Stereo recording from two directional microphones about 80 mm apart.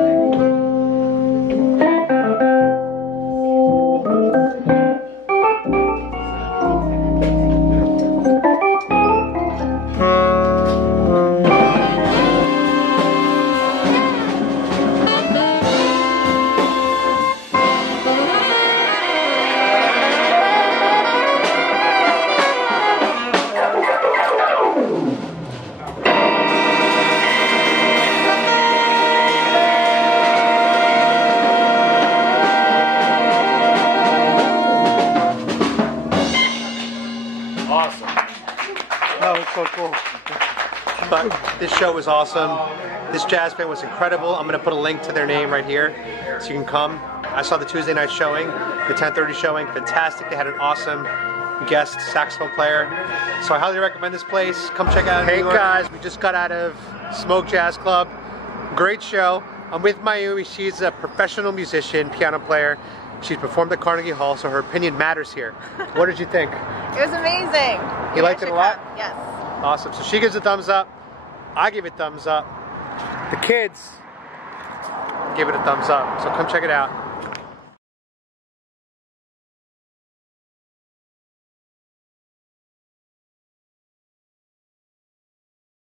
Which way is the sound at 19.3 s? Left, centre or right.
Centre.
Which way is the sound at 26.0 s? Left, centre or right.
Centre.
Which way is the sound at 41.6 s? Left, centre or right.
Centre.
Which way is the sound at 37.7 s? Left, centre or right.
Left.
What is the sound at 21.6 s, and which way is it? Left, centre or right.
Music, centre.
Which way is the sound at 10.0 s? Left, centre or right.
Left.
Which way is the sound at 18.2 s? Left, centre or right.
Left.